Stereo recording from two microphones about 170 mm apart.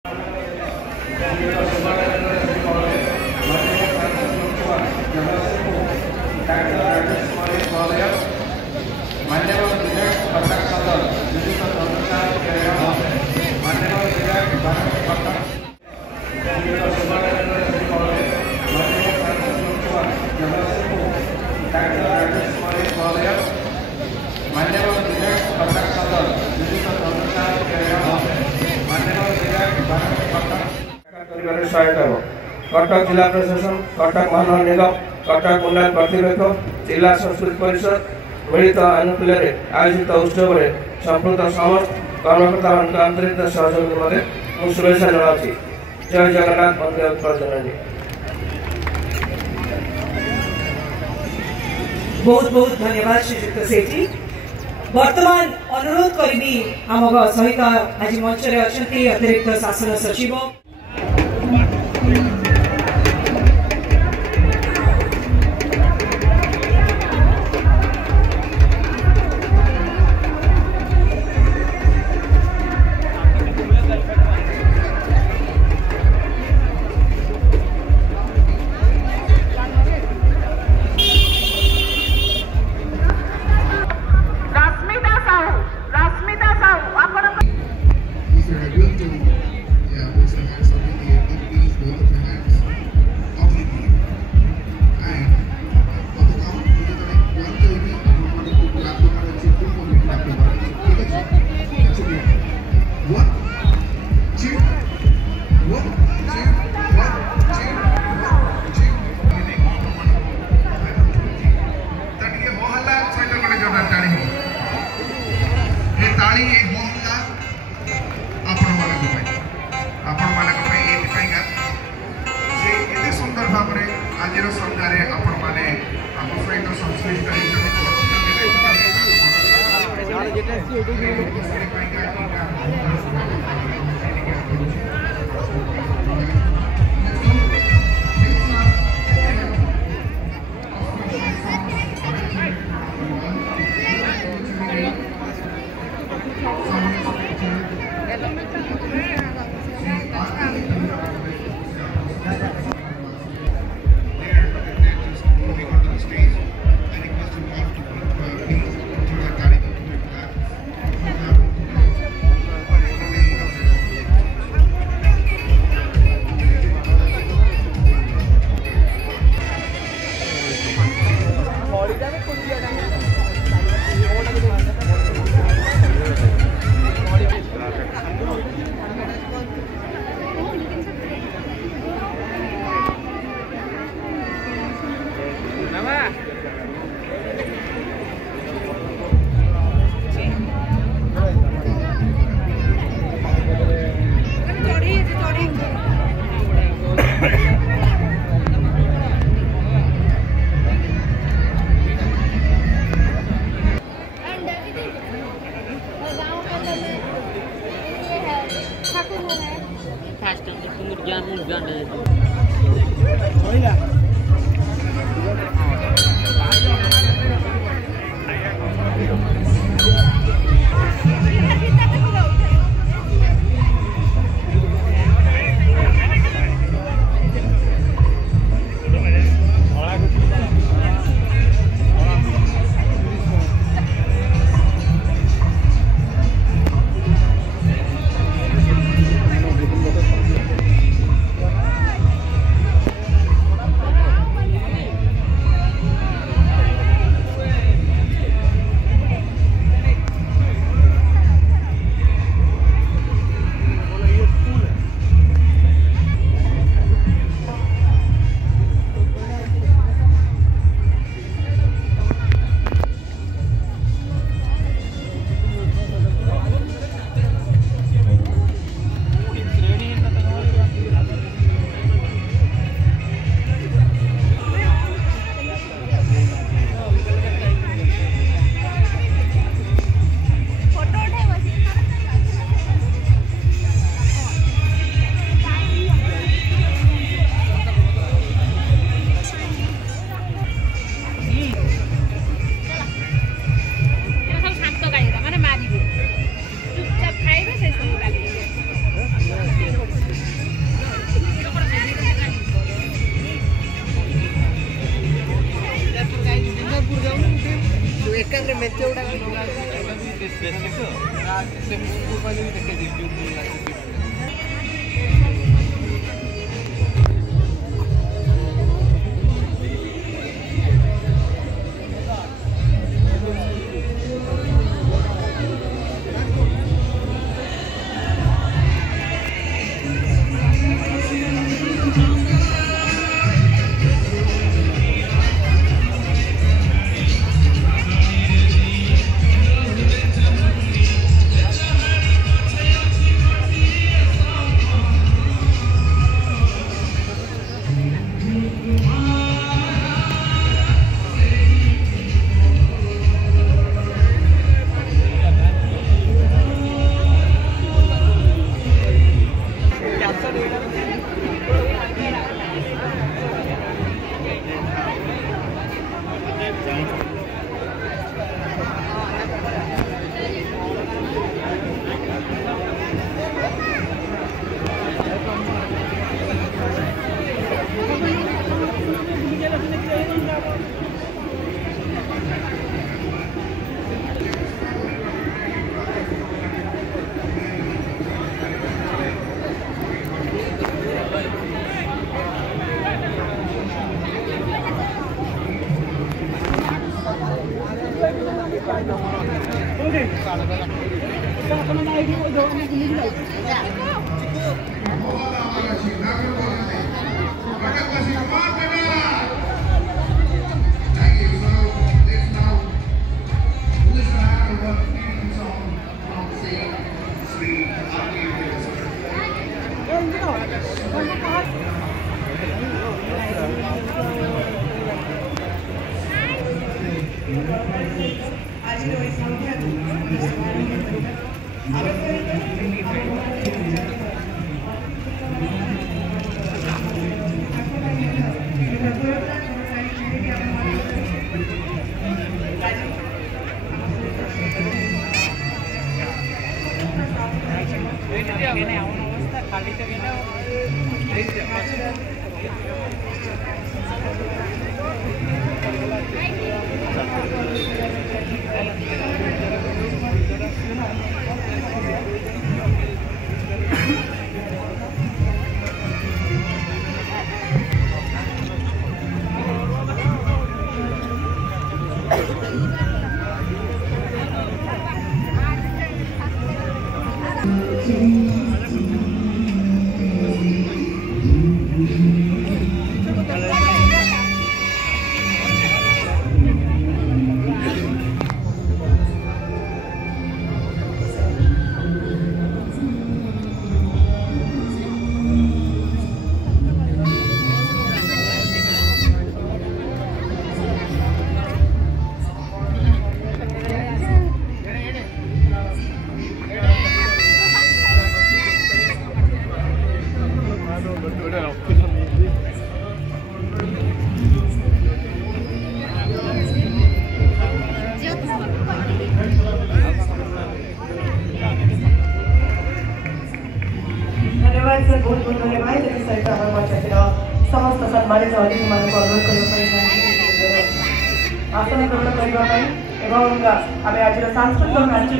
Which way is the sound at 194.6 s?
40° left (ahead or behind).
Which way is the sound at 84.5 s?
30° left (ahead or behind).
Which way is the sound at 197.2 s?
10° left (ahead or behind).